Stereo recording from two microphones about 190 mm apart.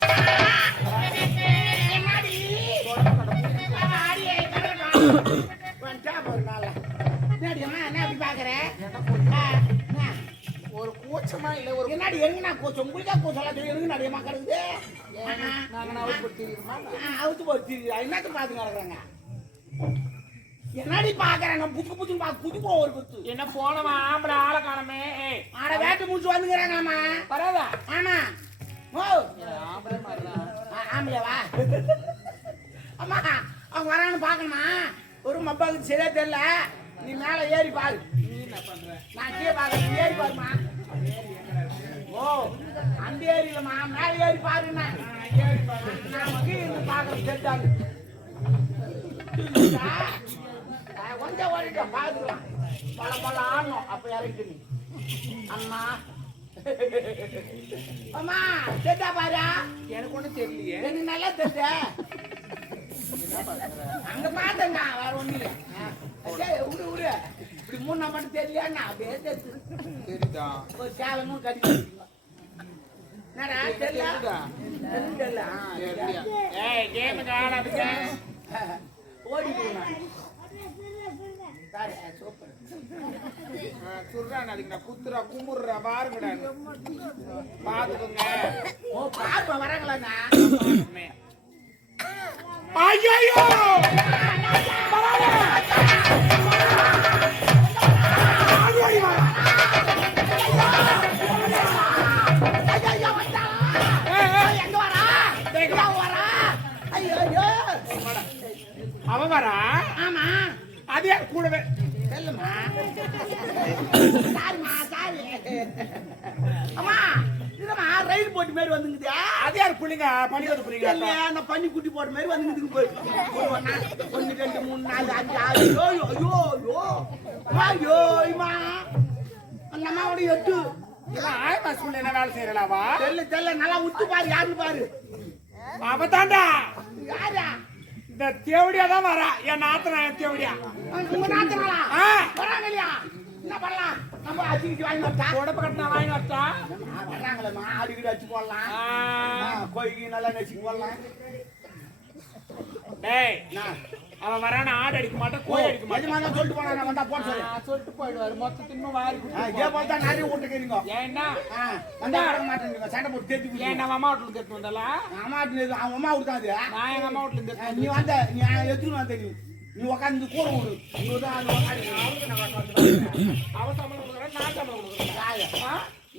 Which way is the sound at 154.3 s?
5° right (ahead or behind).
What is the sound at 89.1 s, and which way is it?
Chuckle, 5° left (ahead or behind).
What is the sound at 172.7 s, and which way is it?
Speech, 30° right (ahead or behind).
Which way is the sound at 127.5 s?
5° right (ahead or behind).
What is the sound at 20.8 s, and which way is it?
A woman's voice, 5° left (ahead or behind).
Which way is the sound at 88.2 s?
5° left (ahead or behind).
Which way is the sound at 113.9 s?
30° right (ahead or behind).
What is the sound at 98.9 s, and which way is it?
Chatter, 15° right (ahead or behind).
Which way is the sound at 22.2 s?
Centre (ahead or behind).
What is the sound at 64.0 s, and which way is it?
Speech, 10° left (ahead or behind).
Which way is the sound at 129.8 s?
Centre (ahead or behind).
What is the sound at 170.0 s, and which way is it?
Speech, centre (ahead or behind).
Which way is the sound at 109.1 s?
Centre (ahead or behind).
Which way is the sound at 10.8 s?
Centre (ahead or behind).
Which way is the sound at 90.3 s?
30° right (ahead or behind).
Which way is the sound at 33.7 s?
Centre (ahead or behind).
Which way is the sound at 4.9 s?
30° right (ahead or behind).